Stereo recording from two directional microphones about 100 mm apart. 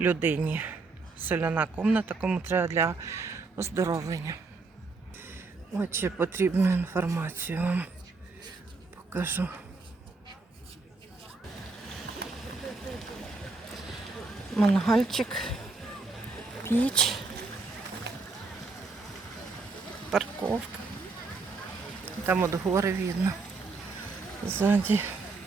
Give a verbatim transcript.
людині. Соляна кімната, кому треба для оздоровлення. От ще потрібну інформацію вам покажу. Мангальчик, піч, парковка. Там от гори видно ззаді.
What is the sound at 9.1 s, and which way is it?
Speech, 20° right (ahead or behind).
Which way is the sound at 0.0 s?
20° right (ahead or behind).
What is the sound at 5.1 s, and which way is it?
Speech, 25° right (ahead or behind).